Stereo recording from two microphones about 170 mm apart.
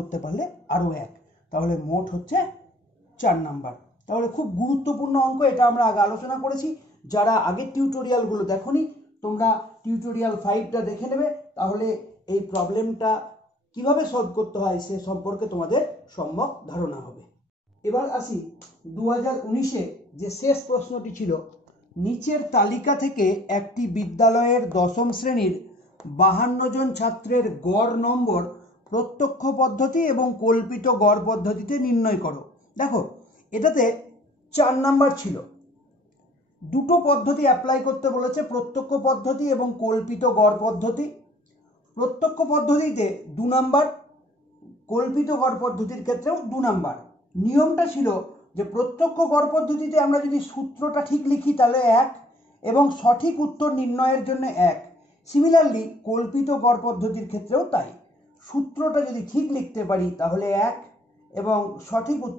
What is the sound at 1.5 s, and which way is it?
Speech, 55° left (ahead or behind).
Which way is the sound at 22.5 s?
80° left.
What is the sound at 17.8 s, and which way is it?
A man's voice, 20° left (ahead or behind).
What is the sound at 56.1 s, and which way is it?
A woman's voice, 40° left (ahead or behind).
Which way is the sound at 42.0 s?
45° left (ahead or behind).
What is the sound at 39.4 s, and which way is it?
Speech, 45° left (ahead or behind).